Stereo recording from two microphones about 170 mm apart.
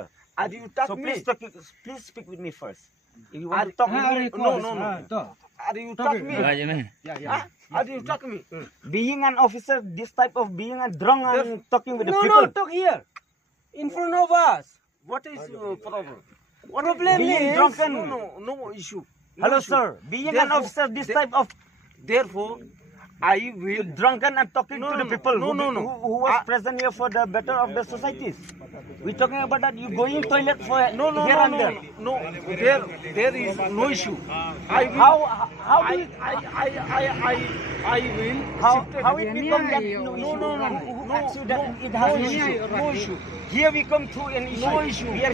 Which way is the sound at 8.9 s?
40° left (ahead or behind).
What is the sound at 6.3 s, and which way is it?
Speech, 65° right (ahead or behind).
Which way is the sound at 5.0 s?
20° left (ahead or behind).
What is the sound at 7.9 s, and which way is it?
Speech, 10° left (ahead or behind).